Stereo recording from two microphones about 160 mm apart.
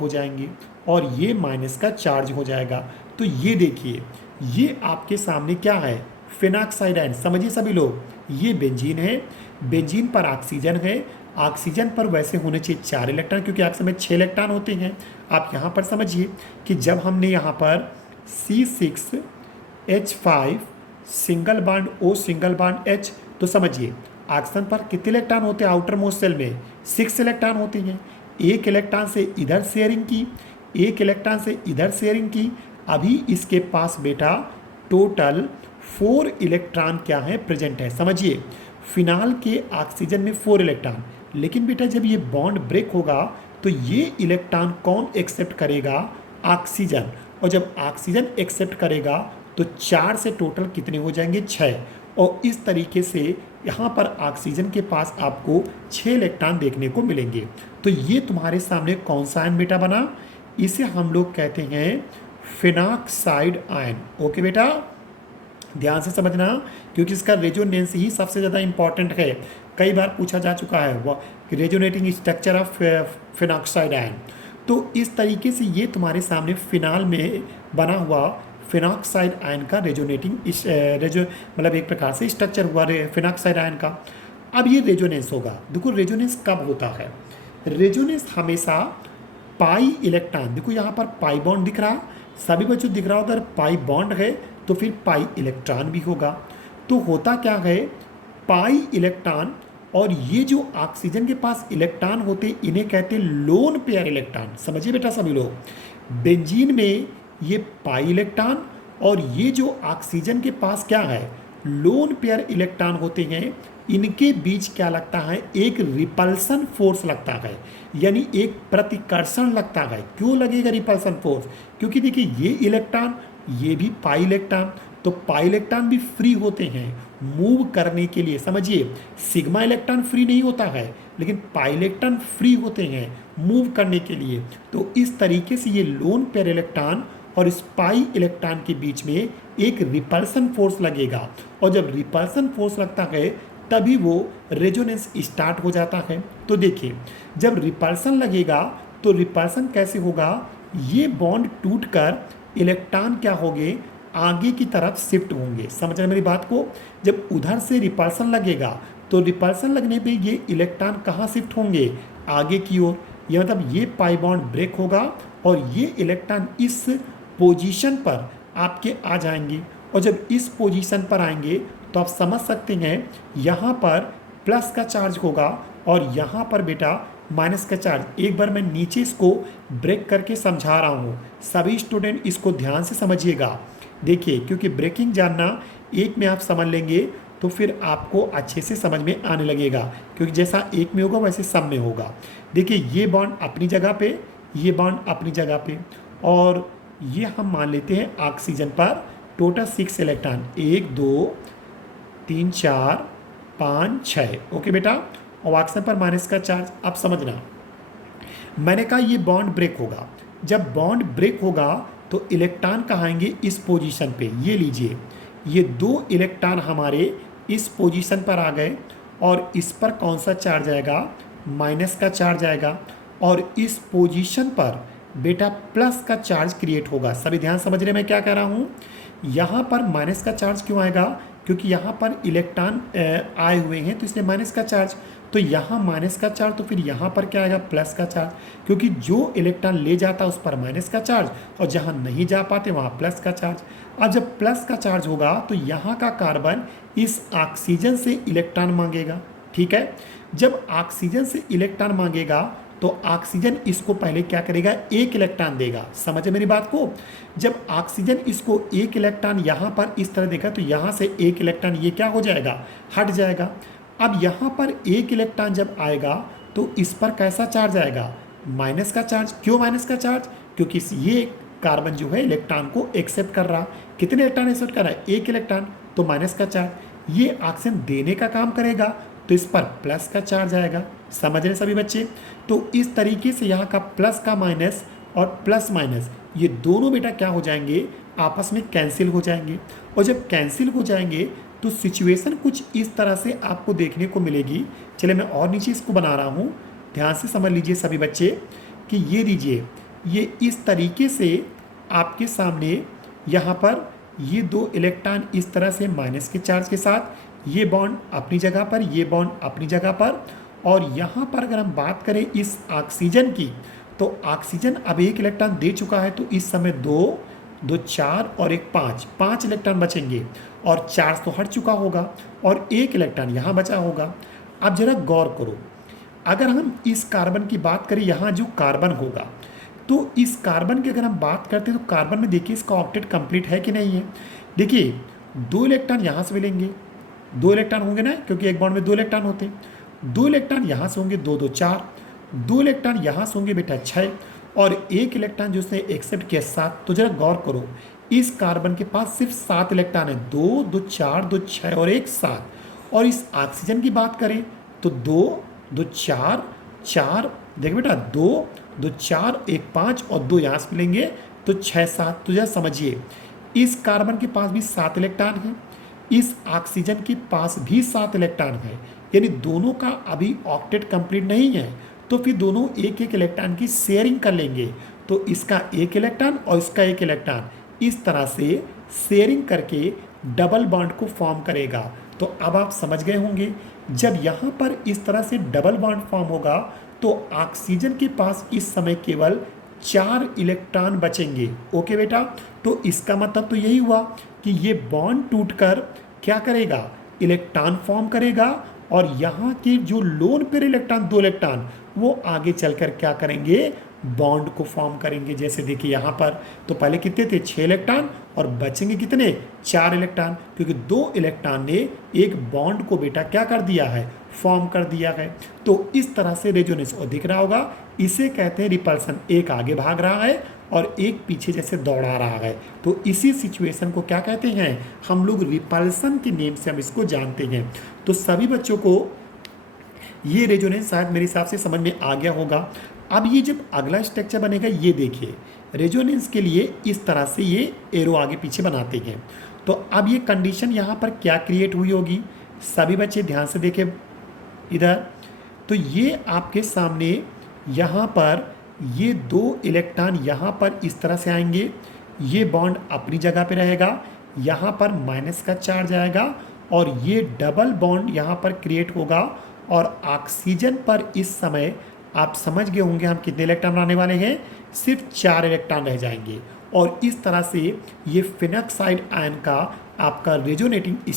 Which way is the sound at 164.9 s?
45° left (ahead or behind).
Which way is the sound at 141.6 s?
45° left (ahead or behind).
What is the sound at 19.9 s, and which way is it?
Speech, 50° left (ahead or behind).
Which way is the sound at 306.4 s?
50° left (ahead or behind).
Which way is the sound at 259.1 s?
50° left (ahead or behind).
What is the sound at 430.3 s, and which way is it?
Speech, 55° left (ahead or behind).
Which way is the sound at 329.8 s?
50° left (ahead or behind).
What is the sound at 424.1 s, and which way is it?
A woman's voice, 50° left (ahead or behind).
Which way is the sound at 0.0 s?
45° left (ahead or behind).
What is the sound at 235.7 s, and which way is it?
A woman's voice, 50° left (ahead or behind).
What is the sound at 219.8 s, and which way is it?
Speech, 50° left (ahead or behind).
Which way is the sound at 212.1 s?
50° left (ahead or behind).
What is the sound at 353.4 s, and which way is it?
Speech, 50° left (ahead or behind).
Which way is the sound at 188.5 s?
50° left (ahead or behind).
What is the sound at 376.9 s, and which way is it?
Speech, 55° left (ahead or behind).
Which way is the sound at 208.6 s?
50° left (ahead or behind).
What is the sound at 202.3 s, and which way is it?
Speech, 50° left (ahead or behind).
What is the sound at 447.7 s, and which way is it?
Speech, 50° left (ahead or behind).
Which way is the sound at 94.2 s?
50° left (ahead or behind).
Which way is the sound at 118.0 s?
50° left (ahead or behind).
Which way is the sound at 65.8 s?
50° left (ahead or behind).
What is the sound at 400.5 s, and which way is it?
Speech, 50° left (ahead or behind).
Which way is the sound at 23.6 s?
45° left (ahead or behind).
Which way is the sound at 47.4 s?
45° left (ahead or behind).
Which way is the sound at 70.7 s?
50° left (ahead or behind).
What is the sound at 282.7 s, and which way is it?
A woman's voice, 50° left (ahead or behind).